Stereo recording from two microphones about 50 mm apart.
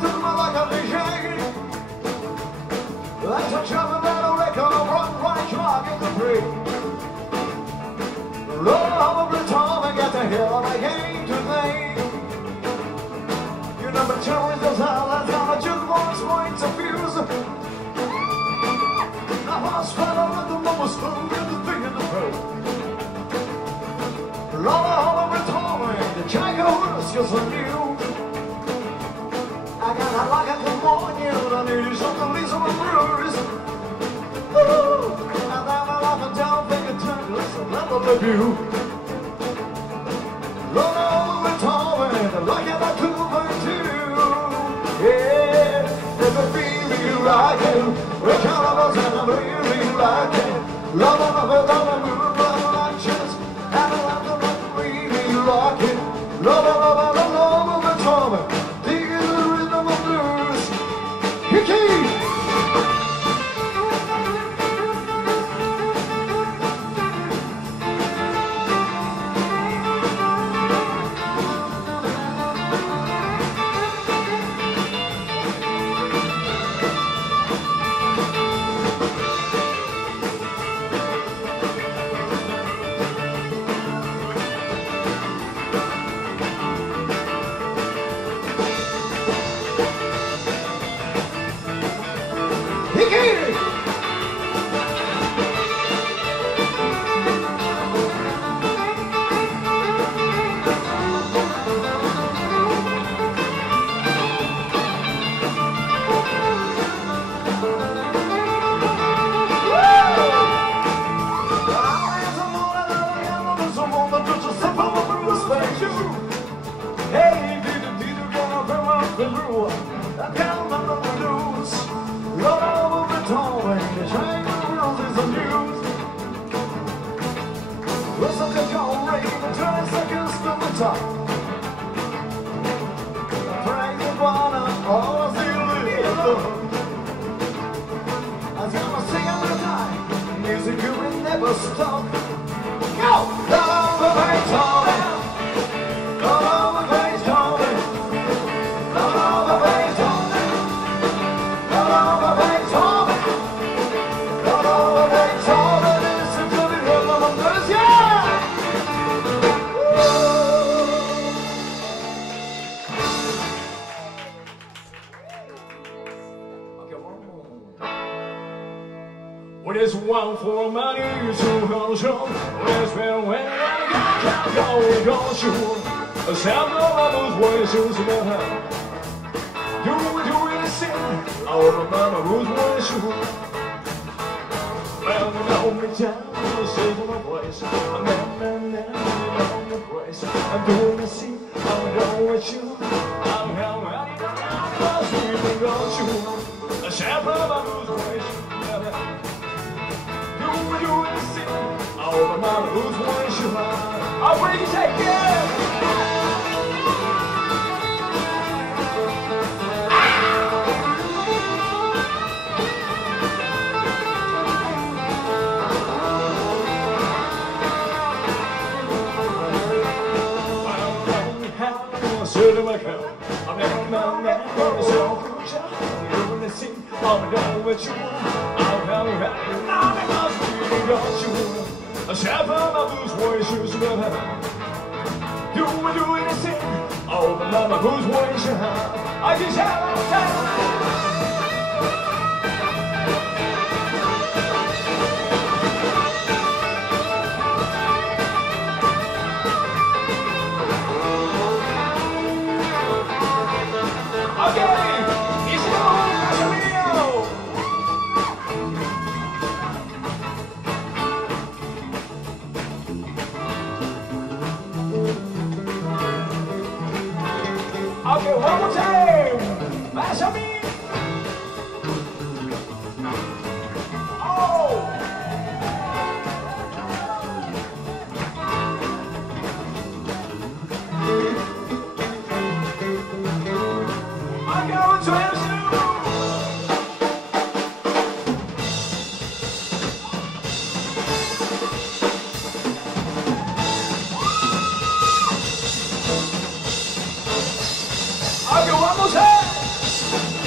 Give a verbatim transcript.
my like a vision. Like a jumping on a record, run right drop in the free. Roll every time I get the hell of a game today. Your number two is the silence, got a jukebox points of fuse. I was fell with the number spoon with the thing in the throat. Roll every time the Chicago whisk is on you. I got a like a come on you, I need something leaves on my bruise. Ooh, and then I laugh and down, think it turn, listen, let me love you. Roll over time, like a Cooper too. Yeah, if I feel like you, we can't have us and I really like it. Love of it, love of it, love of actions, and I love them, I really like it. Love of it, love of it, love of it. 我也是忘佛嘛，你出好手，我也是为为了你高高我高手，想不到不会是什么好。Do it, do it, sing. Our mama was one shoe. Well, we know me down, we'll sit on my place. I'm man, man, man, on the place. I'm doing the scene, I'm going with you. I'm how many times we can go to a shepherd of whose way. Do it, do it, sing. Our mama was one shoe. I'll bring you take it. I'm never man, man, I'm so good. I'm gonna sing, I'm done with you. I'm coming back, I'm in my street, got you. A shepherd of whose voice you smell. Do we do it, sing? Oh, the mama whose voice you have. I just have a time. Okay, one more time. Masha me. Oh. I'm going to answer. I'll go one more time.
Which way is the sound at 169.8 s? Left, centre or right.
Centre.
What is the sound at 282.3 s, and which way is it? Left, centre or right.
Music, centre.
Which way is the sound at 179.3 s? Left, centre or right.
Centre.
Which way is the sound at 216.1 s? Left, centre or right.
Centre.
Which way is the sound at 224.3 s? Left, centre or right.
Centre.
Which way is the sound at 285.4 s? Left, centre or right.
Centre.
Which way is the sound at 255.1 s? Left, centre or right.
Centre.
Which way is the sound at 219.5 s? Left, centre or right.
Centre.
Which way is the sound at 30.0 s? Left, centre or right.
Centre.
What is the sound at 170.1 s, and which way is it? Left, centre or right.
Speech, centre.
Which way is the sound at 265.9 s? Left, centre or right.
Centre.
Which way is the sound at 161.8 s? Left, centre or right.
Centre.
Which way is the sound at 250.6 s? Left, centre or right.
Centre.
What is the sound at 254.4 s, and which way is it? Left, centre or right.
Music, centre.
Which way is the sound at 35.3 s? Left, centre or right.
Centre.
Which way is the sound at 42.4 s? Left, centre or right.
Centre.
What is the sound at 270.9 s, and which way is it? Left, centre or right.
Music, centre.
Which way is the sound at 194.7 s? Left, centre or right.
Centre.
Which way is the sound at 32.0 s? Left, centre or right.
Centre.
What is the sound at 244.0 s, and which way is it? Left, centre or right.
Music, centre.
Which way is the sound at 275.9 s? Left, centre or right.
Centre.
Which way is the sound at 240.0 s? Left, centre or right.
Centre.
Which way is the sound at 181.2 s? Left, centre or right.
Centre.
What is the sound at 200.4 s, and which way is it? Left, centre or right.
Music, centre.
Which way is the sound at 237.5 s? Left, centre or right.
Centre.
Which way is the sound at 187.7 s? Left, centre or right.
Centre.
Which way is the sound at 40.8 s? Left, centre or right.
Centre.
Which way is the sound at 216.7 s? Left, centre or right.
Centre.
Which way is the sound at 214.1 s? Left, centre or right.
Centre.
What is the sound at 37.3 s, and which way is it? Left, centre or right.
Music, centre.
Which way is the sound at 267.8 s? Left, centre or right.
Centre.